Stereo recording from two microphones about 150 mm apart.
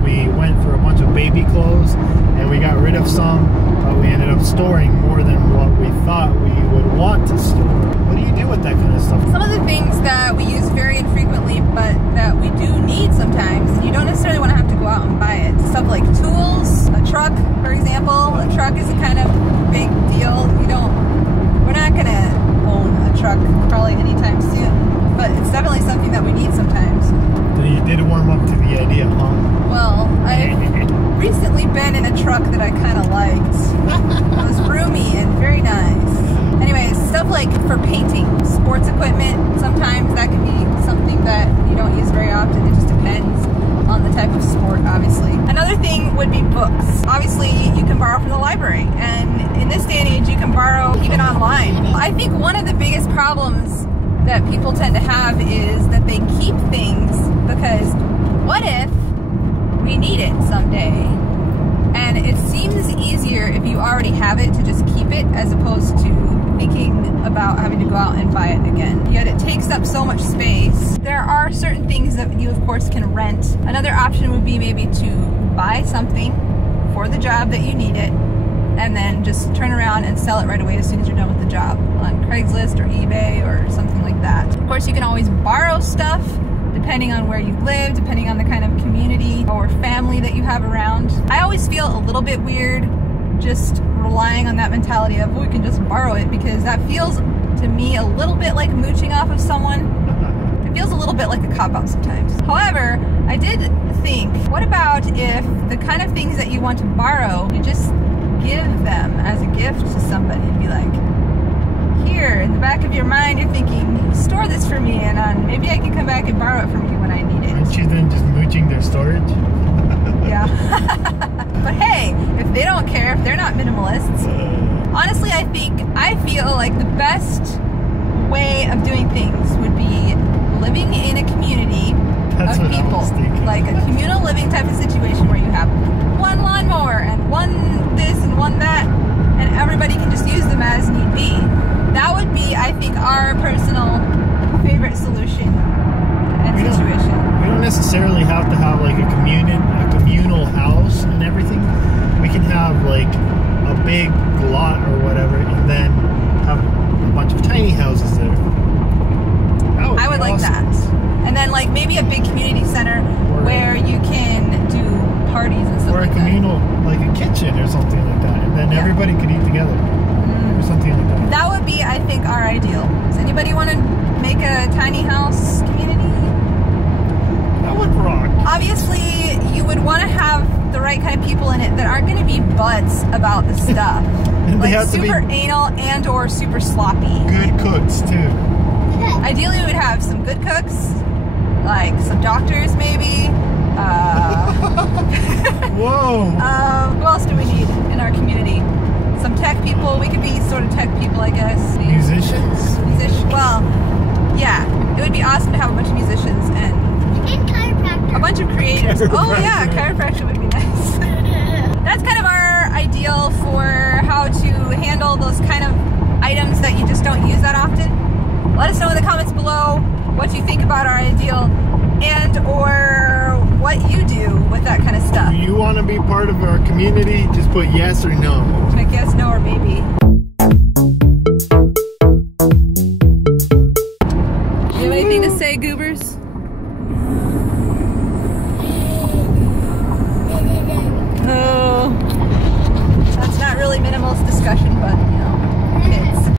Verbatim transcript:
We went for a bunch of baby clothes and we got rid of some, but we ended up storing more than what we thought we would want to store. What do you do with that kind of stuff? Some of the things that we use very infrequently, but that we do need sometimes, you don't necessarily want to have to go out and buy it. Stuff like tools, a truck, for example. A truck is a kind of big deal. You don't, we're not going to own a truck probably anytime soon, but it's definitely something that we need sometimes. So you did warm up to the idea, huh? Well, I've recently been in a truck that I kind of liked. It was roomy and very nice. Anyways, stuff like for painting, sports equipment, sometimes that can be something that you don't use very often. It just depends on the type of sport, obviously. Another thing would be books. Obviously, you can borrow from the library, and in this day and age, you can borrow even online. I think one of the biggest problems that people tend to have is that they keep things because what if we need it someday? And it seems easier if you already have it to just keep it as opposed to thinking about having to go out and buy it again. Yet it takes up so much space. There are certain things that you of course can rent. Another option would be maybe to buy something for the job that you need it and then just turn around and sell it right away as soon as you're done with the job on Craigslist or eBay or something like that. Of course, you can always borrow stuff depending on where you live, depending on the kind of community or family that you have around. I always feel a little bit weird just relying on that mentality of, oh, we can just borrow it, because that feels to me a little bit like mooching off of someone. It feels a little bit like a cop-out sometimes. However, I did think, what about if the kind of things that you want to borrow, you just give them as a gift to somebody and be like, here, in the back of your mind, you're thinking, store this for me, and um, maybe I can come back and borrow it from you when I need it. Aren't you then just mooching their storage? Yeah. But hey, if they don't care, if they're not minimalists, uh, honestly, I think, I feel like the best way of doing things would be living in a community of people. Like a communal living type of situation where you have one lawnmower and one this and one that, and everybody can just use them as need be. That would be, I think, our personal favorite solution and we situation. Don't, we don't necessarily have to have like a communal, a communal house and everything. We can have like a big lot or whatever, and then have a bunch of tiny houses there. That would I would awesome. like that. And then like maybe a big community center or, where you can do parties and stuff like that. Or a communal, like a kitchen or something like that, and then yeah. everybody could eat together. Or something like that. That would be, I think, our ideal. Does anybody want to make a tiny house community? That would rock. Obviously, you would want to have the right kind of people in it that aren't going to be butts about the stuff. Like super anal and or super sloppy. Good cooks, too. Ideally, we would have some good cooks, like some doctors, maybe. Uh, Whoa. Uh, who else do we need in our community? Some tech people. We could be sort of tech people, I guess. Musicians? Musicians. Well, yeah. It would be awesome to have a bunch of musicians and, and chiropractor. A bunch of creators. Oh yeah, chiropractor would be nice. That's kind of our ideal for how to handle those kind of items that you just don't use that often. Let us know in the comments below what you think about our ideal and or what you do with that kind of stuff. Do you want to be part of our community? Just put yes or no. Check yes, no, or maybe. Do you have anything to say, Goobers? Oh, that's not really minimalist discussion, but you know, kids.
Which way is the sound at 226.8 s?
25° left (ahead or behind).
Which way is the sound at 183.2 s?
15° right (ahead or behind).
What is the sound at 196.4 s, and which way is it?
Music, 15° right (ahead or behind).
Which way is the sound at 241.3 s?
60° right (ahead or behind).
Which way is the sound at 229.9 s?
Centre (ahead or behind).